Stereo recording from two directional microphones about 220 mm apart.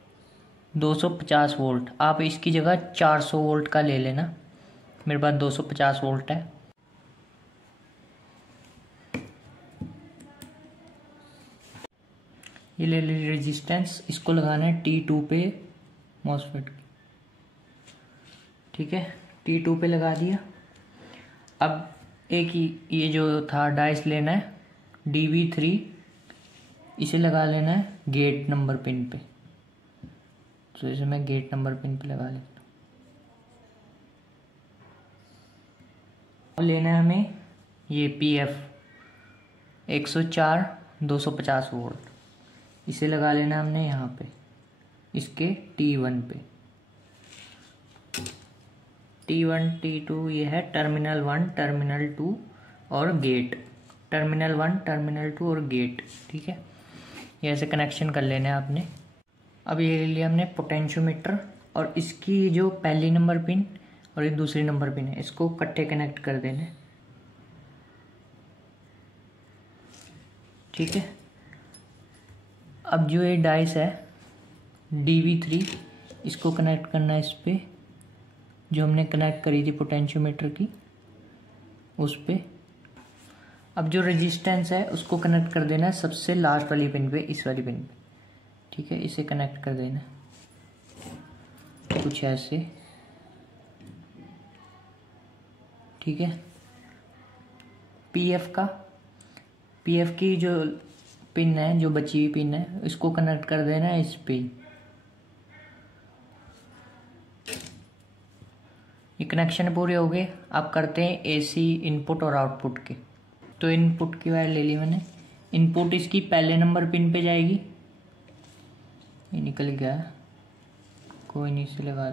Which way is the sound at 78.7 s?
30° right (ahead or behind).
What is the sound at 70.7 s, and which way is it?
Speech, centre (ahead or behind).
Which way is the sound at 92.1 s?
25° right (ahead or behind).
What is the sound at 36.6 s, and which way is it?
Speech, 15° right (ahead or behind).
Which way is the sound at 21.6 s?
Centre (ahead or behind).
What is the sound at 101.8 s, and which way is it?
Speech, 20° right (ahead or behind).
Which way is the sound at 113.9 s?
15° right (ahead or behind).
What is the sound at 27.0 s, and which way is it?
Speech, 20° right (ahead or behind).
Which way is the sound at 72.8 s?
5° right (ahead or behind).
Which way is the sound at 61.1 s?
10° right (ahead or behind).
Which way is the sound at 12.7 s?
10° right (ahead or behind).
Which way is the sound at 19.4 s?
15° left (ahead or behind).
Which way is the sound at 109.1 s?
5° right (ahead or behind).